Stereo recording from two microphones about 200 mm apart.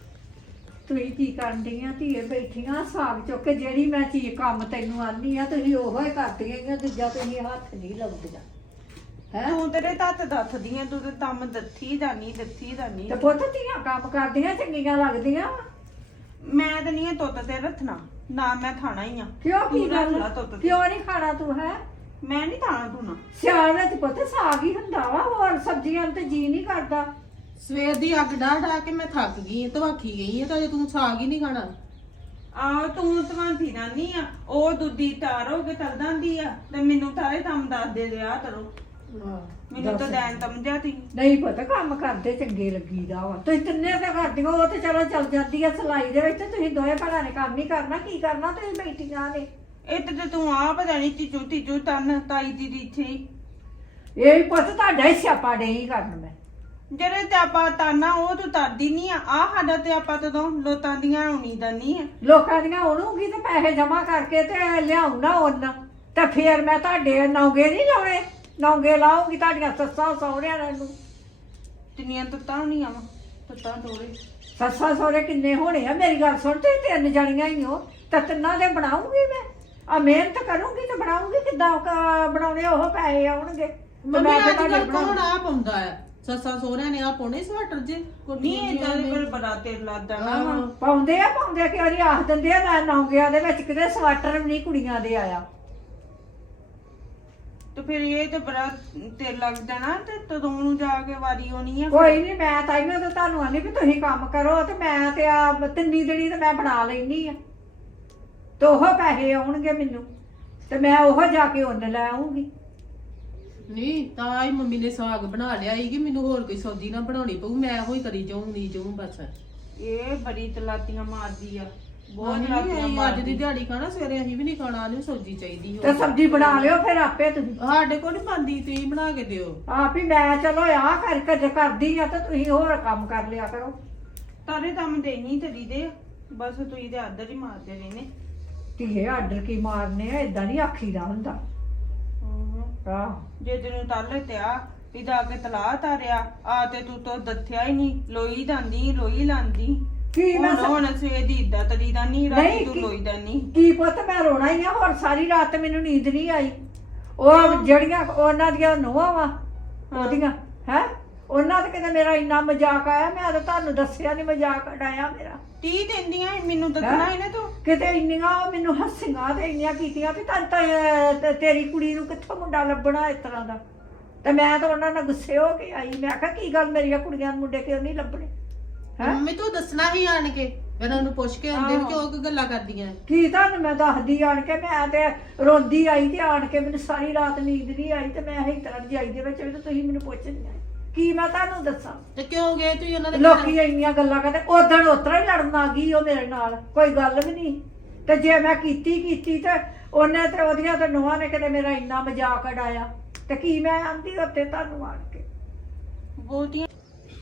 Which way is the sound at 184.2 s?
Centre (ahead or behind).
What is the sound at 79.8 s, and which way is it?
A woman's voice, centre (ahead or behind).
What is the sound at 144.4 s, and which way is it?
A woman's voice, centre (ahead or behind).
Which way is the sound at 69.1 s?
Centre (ahead or behind).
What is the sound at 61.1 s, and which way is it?
A woman's voice, centre (ahead or behind).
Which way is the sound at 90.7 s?
Centre (ahead or behind).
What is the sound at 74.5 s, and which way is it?
A woman's voice, centre (ahead or behind).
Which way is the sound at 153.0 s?
20° left (ahead or behind).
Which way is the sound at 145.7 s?
20° left (ahead or behind).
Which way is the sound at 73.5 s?
35° right (ahead or behind).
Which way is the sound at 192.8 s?
25° left (ahead or behind).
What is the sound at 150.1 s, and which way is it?
A woman's voice, centre (ahead or behind).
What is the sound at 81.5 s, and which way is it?
A woman's voice, centre (ahead or behind).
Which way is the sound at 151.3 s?
20° left (ahead or behind).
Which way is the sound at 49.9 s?
15° left (ahead or behind).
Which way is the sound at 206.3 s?
25° left (ahead or behind).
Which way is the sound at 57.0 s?
15° left (ahead or behind).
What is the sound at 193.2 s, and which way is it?
A man's voice, centre (ahead or behind).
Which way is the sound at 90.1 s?
15° left (ahead or behind).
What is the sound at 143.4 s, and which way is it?
A woman's voice, 15° left (ahead or behind).